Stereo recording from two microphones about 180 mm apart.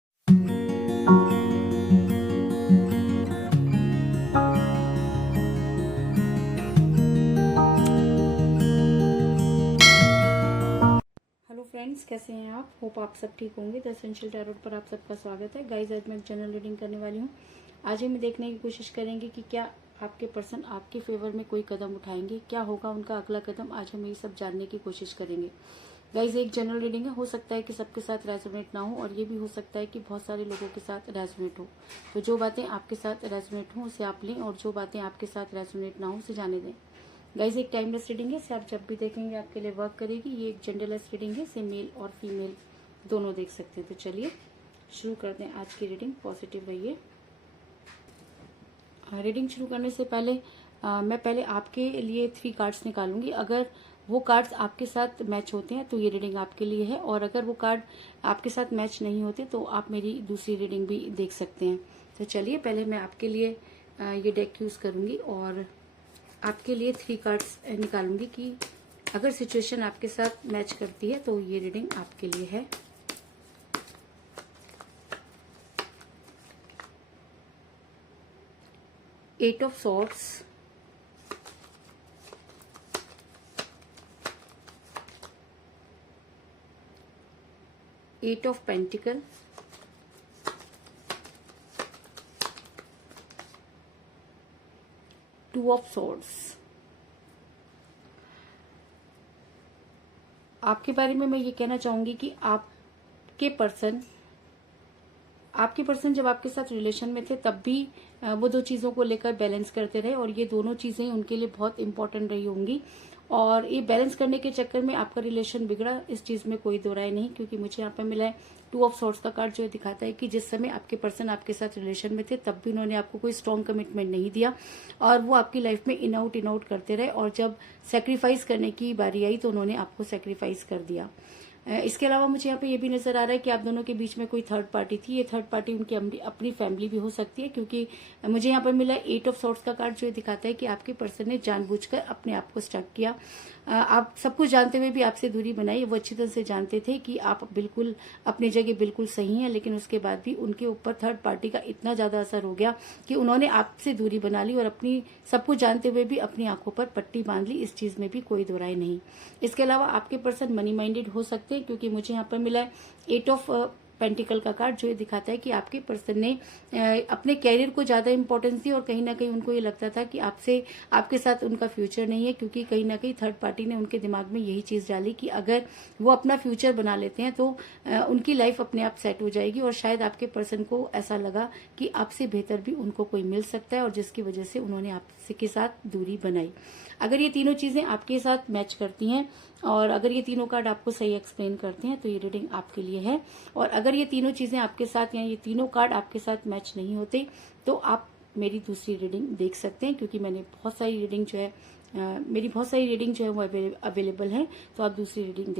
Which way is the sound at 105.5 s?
35° right (ahead or behind).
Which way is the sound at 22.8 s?
25° right (ahead or behind).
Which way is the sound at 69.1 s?
60° right (ahead or behind).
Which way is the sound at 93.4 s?
15° right (ahead or behind).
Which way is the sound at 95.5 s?
45° right (ahead or behind).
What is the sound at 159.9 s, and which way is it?
A woman's voice, 40° right (ahead or behind).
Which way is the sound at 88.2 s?
55° right (ahead or behind).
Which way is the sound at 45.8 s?
35° right (ahead or behind).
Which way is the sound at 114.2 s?
35° right (ahead or behind).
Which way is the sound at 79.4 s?
55° right (ahead or behind).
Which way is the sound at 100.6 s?
30° right (ahead or behind).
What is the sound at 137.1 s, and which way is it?
A woman's voice, 35° right (ahead or behind).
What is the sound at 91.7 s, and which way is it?
Shuffling cards, 15° right (ahead or behind).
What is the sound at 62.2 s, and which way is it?
Speech, 45° right (ahead or behind).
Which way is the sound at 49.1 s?
35° right (ahead or behind).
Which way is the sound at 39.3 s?
10° right (ahead or behind).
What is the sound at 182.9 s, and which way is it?
A woman's voice, 40° right (ahead or behind).